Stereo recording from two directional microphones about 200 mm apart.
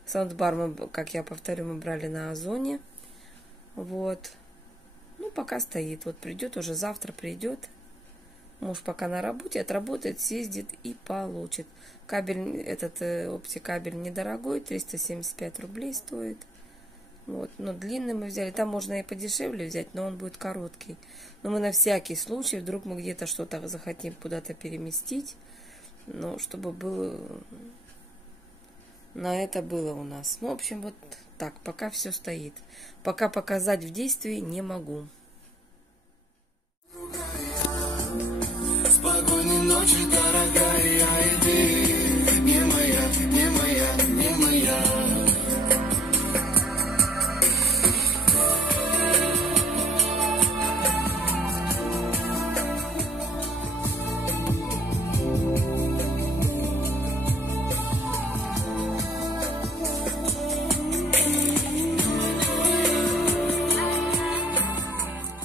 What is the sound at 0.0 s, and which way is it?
Speech, centre (ahead or behind).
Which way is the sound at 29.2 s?
Centre (ahead or behind).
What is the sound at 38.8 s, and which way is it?
Music, centre (ahead or behind).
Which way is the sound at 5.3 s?
Centre (ahead or behind).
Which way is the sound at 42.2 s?
60° left (ahead or behind).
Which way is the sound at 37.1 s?
Centre (ahead or behind).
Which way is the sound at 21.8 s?
Centre (ahead or behind).